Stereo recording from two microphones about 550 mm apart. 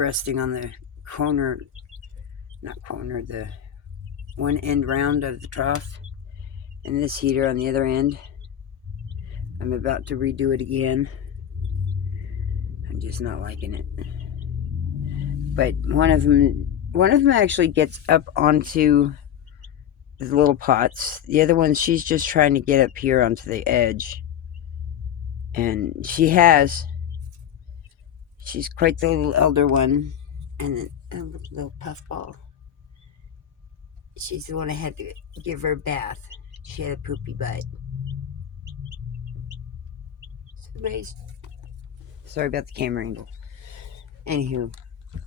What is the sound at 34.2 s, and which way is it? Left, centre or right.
Speech, right.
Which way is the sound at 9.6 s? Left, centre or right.
Centre.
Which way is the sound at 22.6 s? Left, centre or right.
Centre.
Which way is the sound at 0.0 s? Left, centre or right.
Right.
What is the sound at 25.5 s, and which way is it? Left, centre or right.
Speech, centre.